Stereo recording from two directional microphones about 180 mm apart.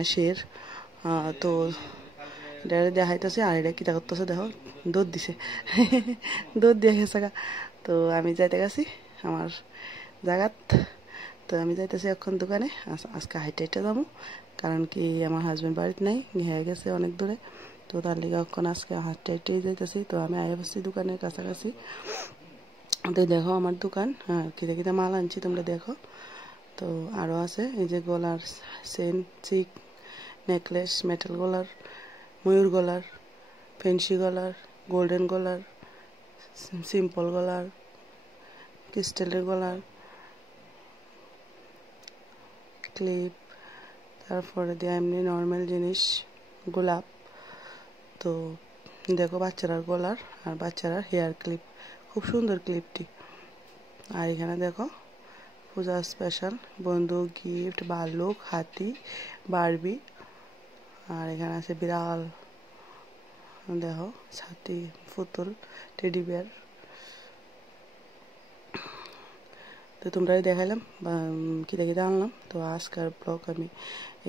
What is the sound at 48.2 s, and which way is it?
Speech, 20° right (ahead or behind).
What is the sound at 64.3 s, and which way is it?
Speech, 20° right (ahead or behind).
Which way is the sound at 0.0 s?
25° right (ahead or behind).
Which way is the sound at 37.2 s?
15° right (ahead or behind).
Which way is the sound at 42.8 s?
20° right (ahead or behind).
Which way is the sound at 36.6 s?
15° right (ahead or behind).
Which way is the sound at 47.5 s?
20° right (ahead or behind).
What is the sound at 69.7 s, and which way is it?
Speech, 20° right (ahead or behind).